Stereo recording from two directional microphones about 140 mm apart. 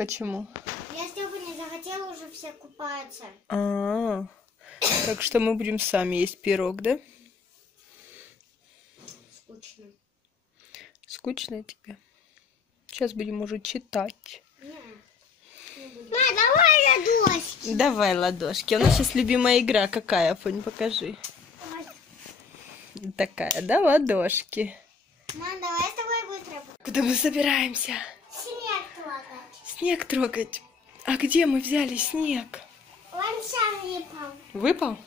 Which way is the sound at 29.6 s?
10° right (ahead or behind).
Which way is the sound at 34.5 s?
5° right (ahead or behind).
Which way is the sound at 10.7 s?
Centre (ahead or behind).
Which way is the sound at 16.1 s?
55° left (ahead or behind).